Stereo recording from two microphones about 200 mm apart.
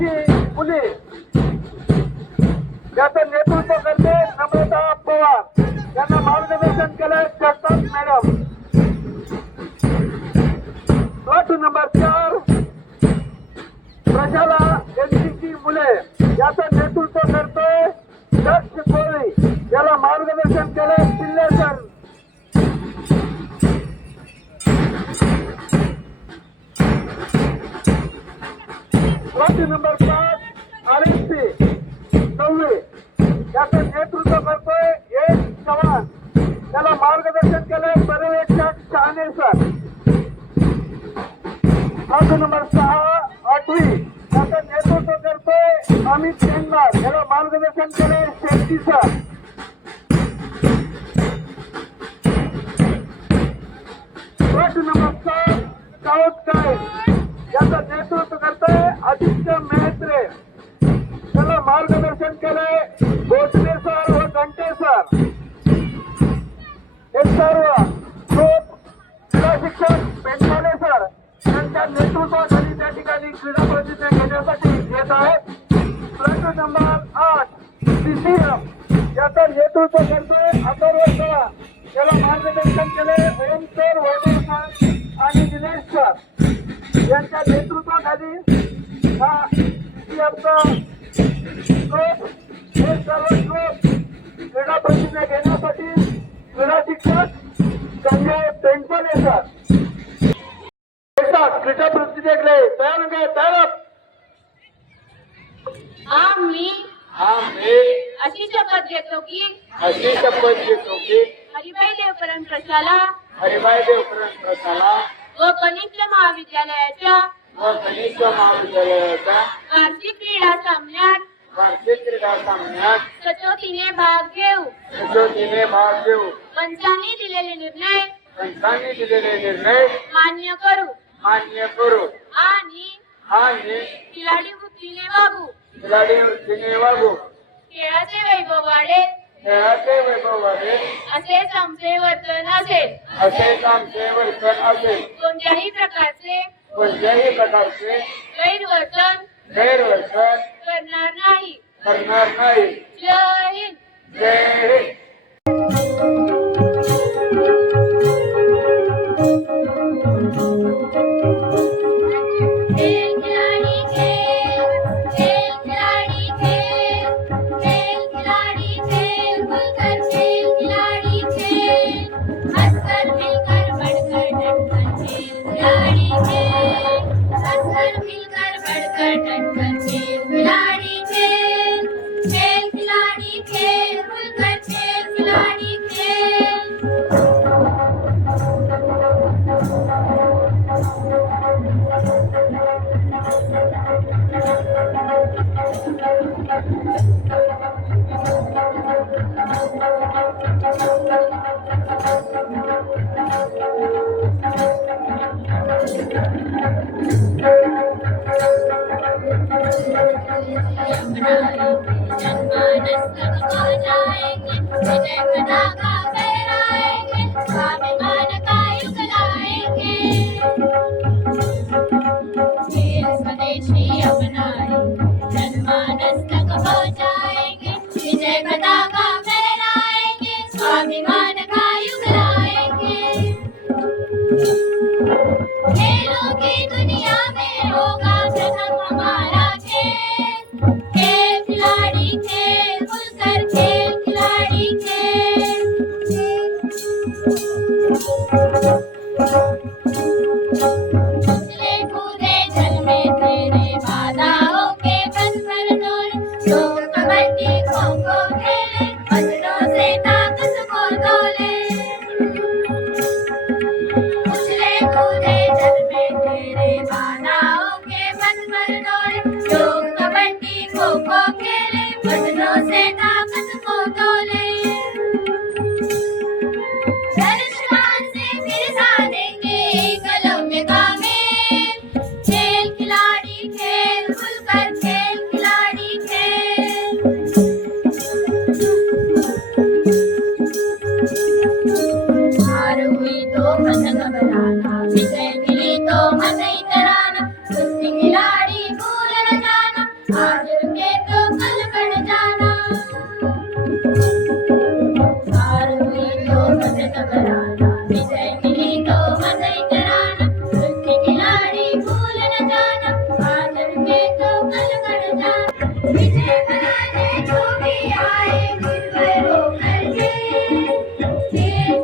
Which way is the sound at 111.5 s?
30° right (ahead or behind).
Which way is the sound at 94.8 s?
25° right (ahead or behind).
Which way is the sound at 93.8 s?
55° right (ahead or behind).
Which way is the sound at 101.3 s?
25° right (ahead or behind).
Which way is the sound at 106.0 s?
25° right (ahead or behind).